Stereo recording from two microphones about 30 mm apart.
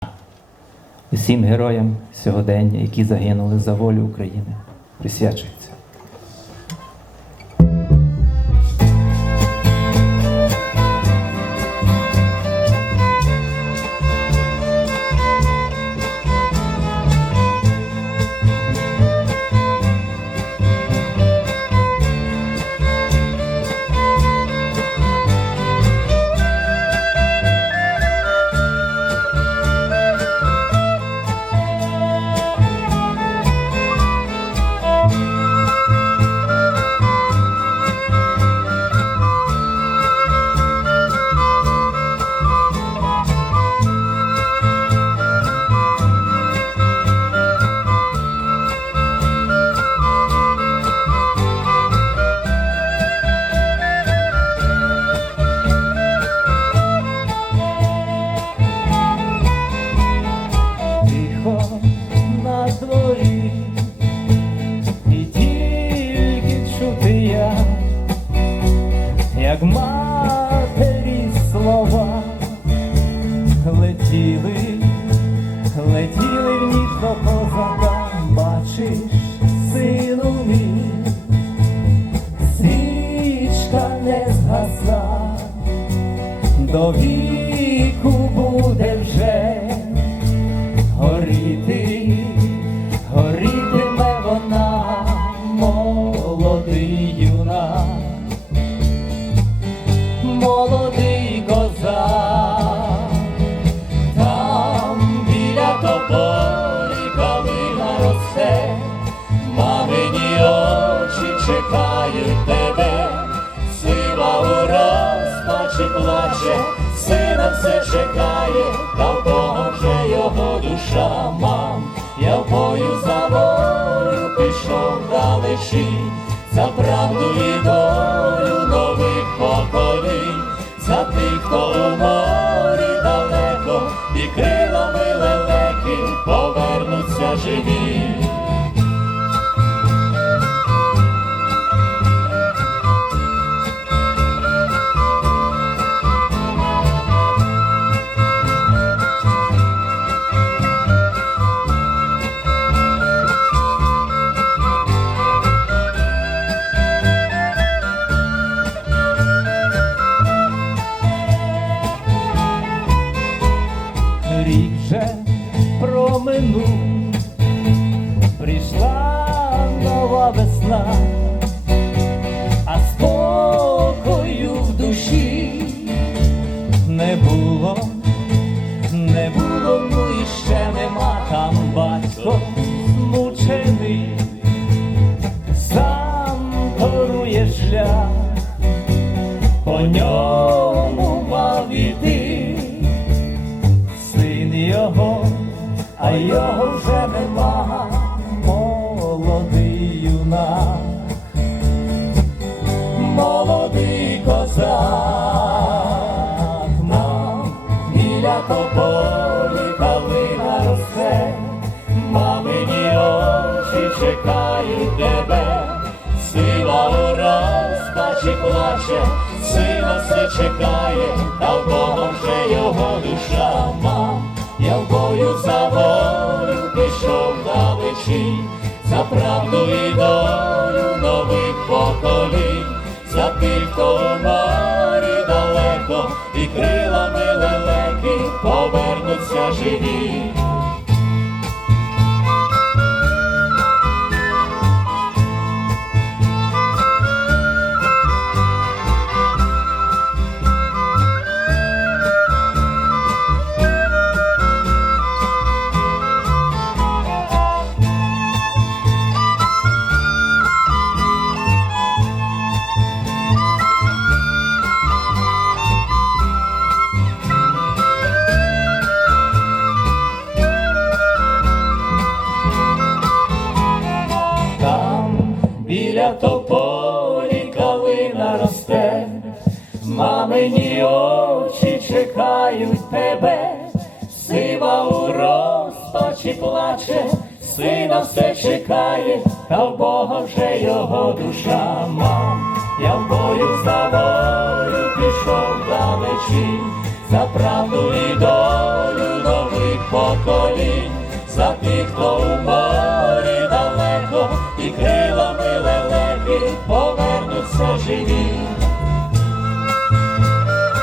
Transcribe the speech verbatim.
Усім героям сьогодення, які загинули за волю України, присвячується. Як матері слова летіли, летіли в ніч до козака. Бачиш, сину мій, свічка не згасла, до віку буде вже горіти, горітиме вона, молодий юнак. Молодий козак, там біля тополі калина росте, мамині очі чекають тебе, сива у розпачі плаче, сина все чекає, та в кого вже його душа. Мам, я в бою за волю пішов далечі, за правду і долю нових поколінь, за тих, хто у морі далеко і крилами лелеки повернуться живі. Рік вже проминув, прийшла нова весна, а спокою в душі не було, не було, ну і ще нема. Там батько змучений, сам торує шлях, по ньому мав іти син його, а його вже нема, молодий юнак, молодий козак. Мам, біля тополі калина росте, мамині очі чекають тебе, сила ураз чи плаче, сина все чекає, та в Бога вже його душа. Мам, я в бою за волю пішов далечі, за правду і долю нових поколінь, за тих, хто у морі далеко і крилами лелеки повернуться живі. Біля тополі калина росте, мамині очі чекають тебе, сива у розпачі плаче, сина все чекає, та в Бога вже його душа. Мам, я в бою за волю пішов далечі, за правду і долю нових поколінь, за тих, хто у морі далеко і крилами лелеки повернуться живі.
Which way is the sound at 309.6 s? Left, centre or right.
Left.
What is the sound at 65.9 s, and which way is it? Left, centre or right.
Music, left.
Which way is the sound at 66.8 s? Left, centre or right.
Left.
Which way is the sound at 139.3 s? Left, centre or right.
Left.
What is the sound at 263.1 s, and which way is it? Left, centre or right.
Music, left.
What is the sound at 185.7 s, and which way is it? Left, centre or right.
Music, left.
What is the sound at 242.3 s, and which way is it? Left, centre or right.
Music, left.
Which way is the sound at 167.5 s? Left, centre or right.
Left.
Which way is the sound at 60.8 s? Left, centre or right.
Left.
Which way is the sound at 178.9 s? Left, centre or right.
Left.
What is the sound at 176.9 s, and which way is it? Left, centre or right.
Music, left.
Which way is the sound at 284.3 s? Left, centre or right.
Left.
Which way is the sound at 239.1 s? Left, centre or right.
Left.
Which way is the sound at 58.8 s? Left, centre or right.
Left.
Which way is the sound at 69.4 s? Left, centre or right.
Left.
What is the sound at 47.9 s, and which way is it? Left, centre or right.
Music, left.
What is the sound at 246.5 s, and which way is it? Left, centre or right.
Music, left.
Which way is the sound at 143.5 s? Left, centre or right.
Left.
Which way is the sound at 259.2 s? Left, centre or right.
Left.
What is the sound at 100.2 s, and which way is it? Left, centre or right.
Music, left.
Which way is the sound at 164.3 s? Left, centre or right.
Left.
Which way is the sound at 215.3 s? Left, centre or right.
Left.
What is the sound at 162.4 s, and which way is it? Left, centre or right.
Music, left.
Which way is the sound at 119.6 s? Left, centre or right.
Left.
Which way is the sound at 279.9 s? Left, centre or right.
Left.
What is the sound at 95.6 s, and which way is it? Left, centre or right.
Music, left.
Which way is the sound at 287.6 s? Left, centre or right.
Left.